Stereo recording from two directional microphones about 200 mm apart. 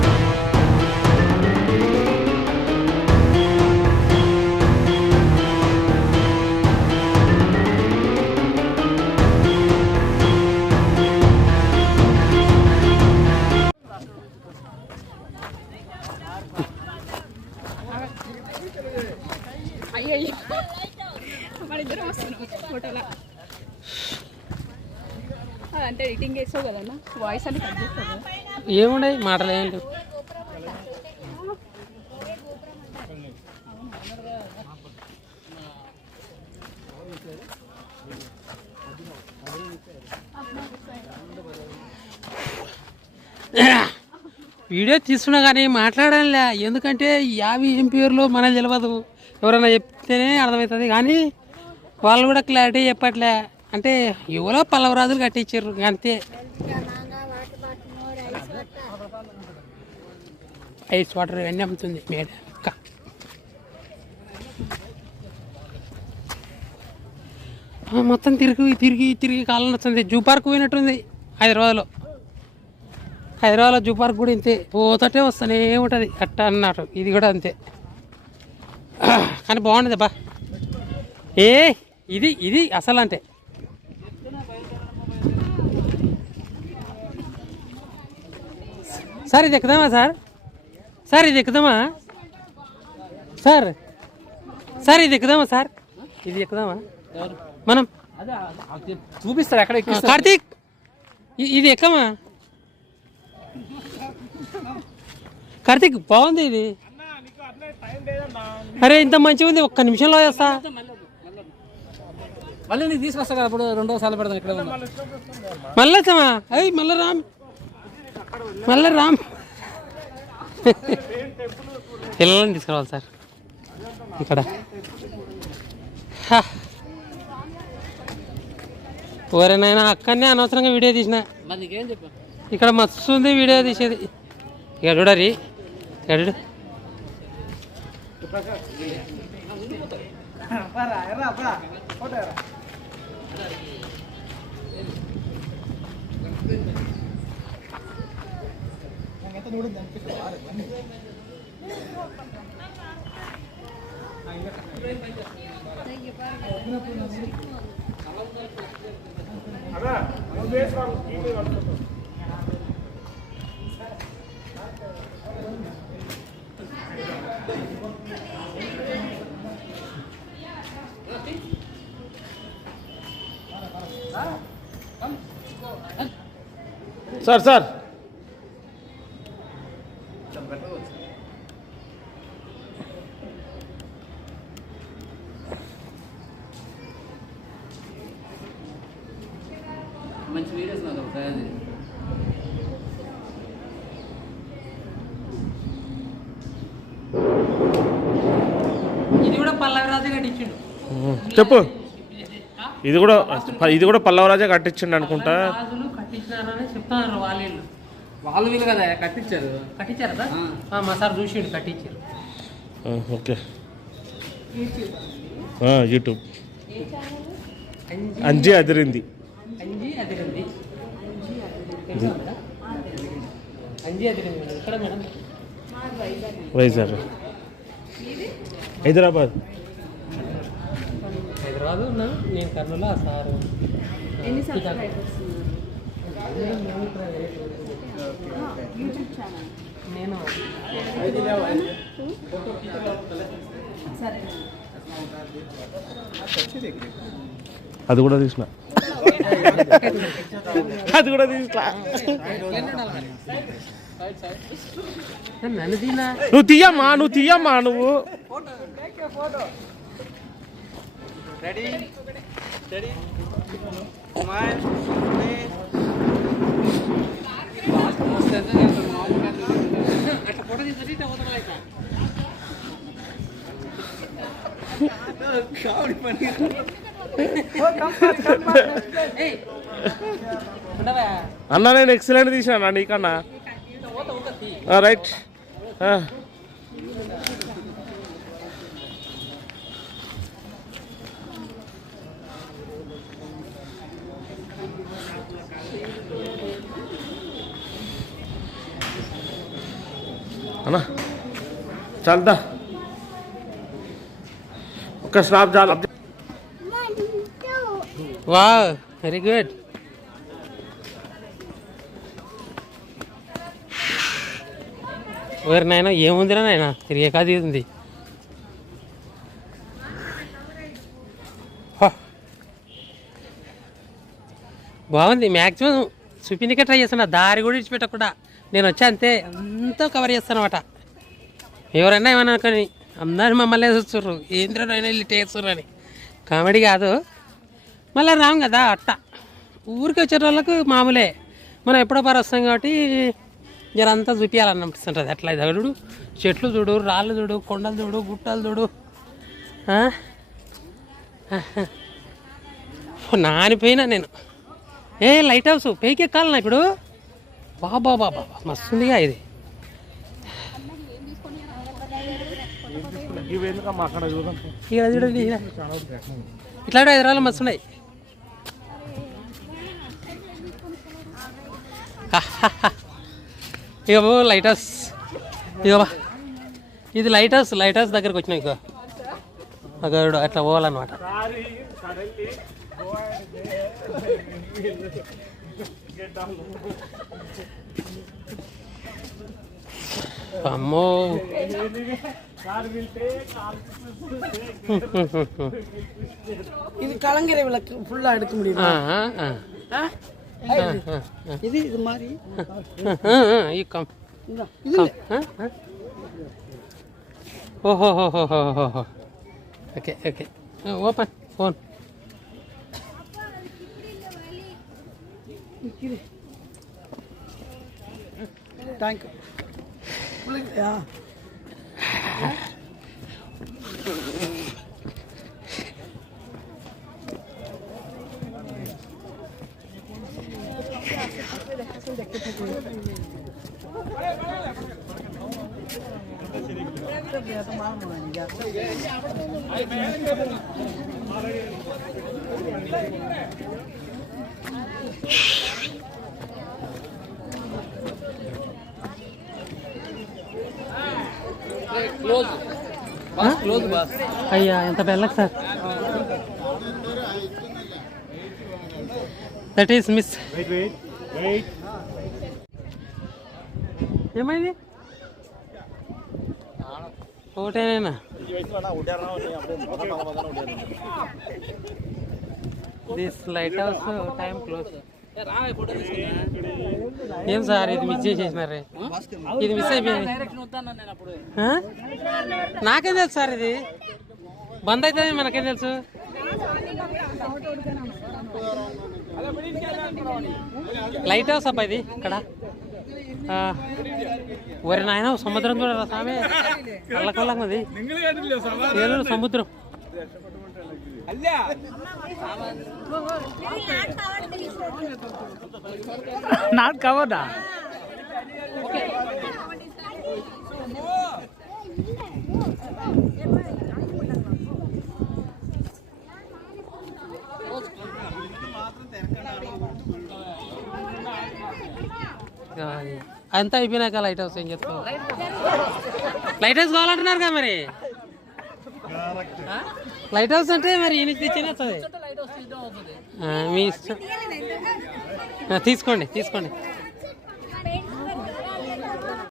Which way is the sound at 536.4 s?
45° right (ahead or behind).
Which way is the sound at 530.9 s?
35° left (ahead or behind).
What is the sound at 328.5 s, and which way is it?
Speech, 10° left (ahead or behind).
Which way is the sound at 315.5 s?
10° left (ahead or behind).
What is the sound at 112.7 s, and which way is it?
Speech, 10° right (ahead or behind).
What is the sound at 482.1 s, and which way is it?
Speech, 5° right (ahead or behind).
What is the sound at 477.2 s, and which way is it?
Speech, centre (ahead or behind).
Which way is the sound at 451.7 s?
25° left (ahead or behind).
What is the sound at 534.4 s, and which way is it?
Chatter, 30° right (ahead or behind).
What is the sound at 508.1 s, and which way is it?
Chatter, 10° left (ahead or behind).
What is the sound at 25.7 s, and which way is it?
Speech, 45° right (ahead or behind).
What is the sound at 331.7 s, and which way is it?
Speech, centre (ahead or behind).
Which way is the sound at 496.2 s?
60° right (ahead or behind).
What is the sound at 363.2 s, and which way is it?
Speech, centre (ahead or behind).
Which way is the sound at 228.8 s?
45° left (ahead or behind).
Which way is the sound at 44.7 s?
5° left (ahead or behind).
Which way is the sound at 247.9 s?
10° left (ahead or behind).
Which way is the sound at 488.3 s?
40° right (ahead or behind).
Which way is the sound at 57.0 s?
55° right (ahead or behind).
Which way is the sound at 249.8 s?
Centre (ahead or behind).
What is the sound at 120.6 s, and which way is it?
Speech, 5° left (ahead or behind).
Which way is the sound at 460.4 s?
20° right (ahead or behind).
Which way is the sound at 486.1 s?
55° right (ahead or behind).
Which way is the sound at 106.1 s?
25° left (ahead or behind).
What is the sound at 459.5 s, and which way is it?
Speech, centre (ahead or behind).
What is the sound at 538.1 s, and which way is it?
Chatter, 20° left (ahead or behind).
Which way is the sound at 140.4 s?
10° left (ahead or behind).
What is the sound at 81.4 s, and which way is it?
Speech, 5° left (ahead or behind).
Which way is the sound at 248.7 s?
15° right (ahead or behind).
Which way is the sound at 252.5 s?
55° right (ahead or behind).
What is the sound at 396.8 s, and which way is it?
A woman's voice, 30° right (ahead or behind).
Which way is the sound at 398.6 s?
10° left (ahead or behind).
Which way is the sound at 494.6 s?
5° left (ahead or behind).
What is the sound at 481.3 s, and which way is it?
Speech, 15° left (ahead or behind).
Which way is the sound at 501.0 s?
35° right (ahead or behind).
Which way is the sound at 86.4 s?
40° left (ahead or behind).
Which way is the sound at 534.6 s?
50° right (ahead or behind).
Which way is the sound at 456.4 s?
20° left (ahead or behind).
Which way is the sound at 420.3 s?
65° right (ahead or behind).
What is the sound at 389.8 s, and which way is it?
Speech, 5° left (ahead or behind).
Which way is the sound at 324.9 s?
Centre (ahead or behind).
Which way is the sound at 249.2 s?
10° right (ahead or behind).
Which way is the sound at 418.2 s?
40° left (ahead or behind).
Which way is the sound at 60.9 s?
10° left (ahead or behind).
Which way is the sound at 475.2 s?
30° left (ahead or behind).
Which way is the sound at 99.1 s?
20° left (ahead or behind).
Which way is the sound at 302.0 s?
10° left (ahead or behind).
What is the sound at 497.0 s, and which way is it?
Speech, 15° right (ahead or behind).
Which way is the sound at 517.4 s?
20° left (ahead or behind).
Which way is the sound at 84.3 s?
40° left (ahead or behind).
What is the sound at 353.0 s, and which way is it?
Speech, 5° left (ahead or behind).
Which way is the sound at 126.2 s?
Centre (ahead or behind).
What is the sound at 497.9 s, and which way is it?
Speech, 60° right (ahead or behind).